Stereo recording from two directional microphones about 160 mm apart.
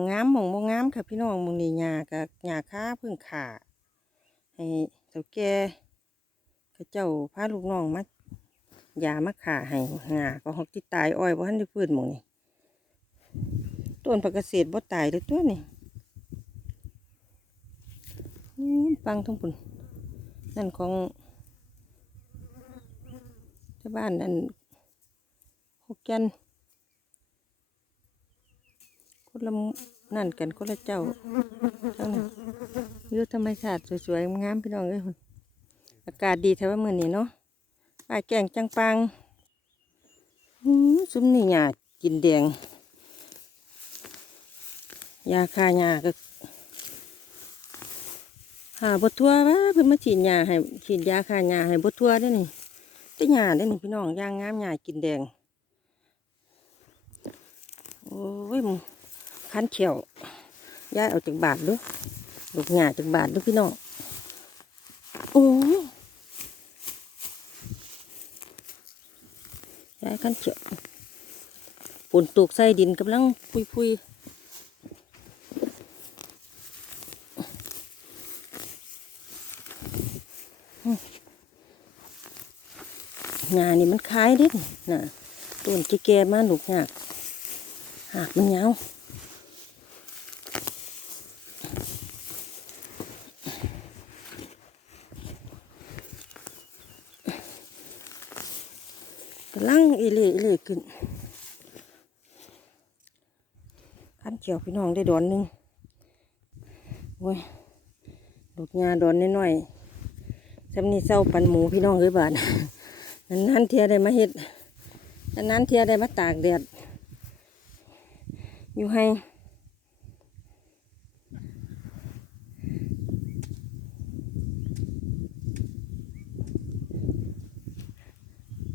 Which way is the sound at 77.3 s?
20° left (ahead or behind).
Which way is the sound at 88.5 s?
30° left (ahead or behind).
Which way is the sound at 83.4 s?
35° left (ahead or behind).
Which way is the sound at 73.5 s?
30° left (ahead or behind).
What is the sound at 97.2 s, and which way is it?
Dog, 45° left (ahead or behind).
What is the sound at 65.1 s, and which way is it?
Speech, 20° left (ahead or behind).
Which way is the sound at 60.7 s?
20° left (ahead or behind).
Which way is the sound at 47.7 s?
15° left (ahead or behind).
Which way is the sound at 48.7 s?
35° left (ahead or behind).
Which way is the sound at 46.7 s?
30° left (ahead or behind).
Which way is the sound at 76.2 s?
25° left (ahead or behind).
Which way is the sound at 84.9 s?
25° left (ahead or behind).